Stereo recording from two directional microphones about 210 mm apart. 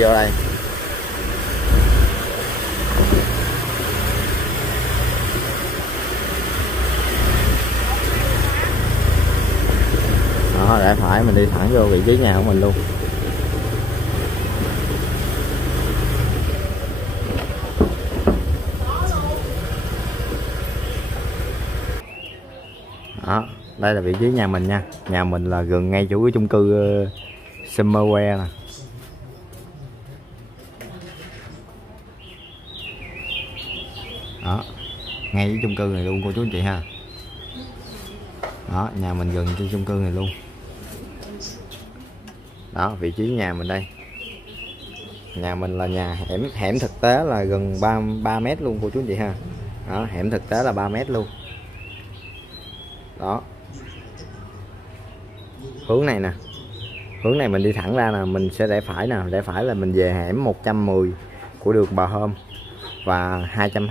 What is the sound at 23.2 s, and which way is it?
Speech, 5° right (ahead or behind).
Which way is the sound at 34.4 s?
Centre (ahead or behind).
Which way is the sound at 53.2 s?
10° right (ahead or behind).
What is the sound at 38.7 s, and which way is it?
Speech, centre (ahead or behind).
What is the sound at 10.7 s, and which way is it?
Speech, 20° left (ahead or behind).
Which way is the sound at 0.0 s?
15° left (ahead or behind).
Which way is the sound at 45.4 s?
10° right (ahead or behind).